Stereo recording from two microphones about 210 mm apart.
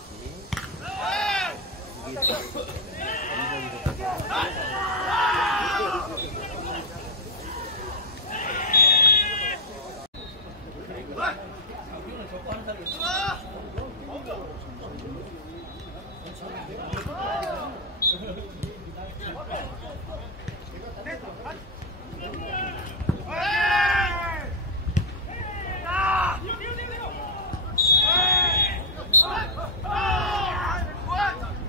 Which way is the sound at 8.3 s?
40° left (ahead or behind).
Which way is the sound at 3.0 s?
40° left (ahead or behind).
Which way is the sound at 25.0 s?
35° left (ahead or behind).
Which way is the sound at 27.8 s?
45° left (ahead or behind).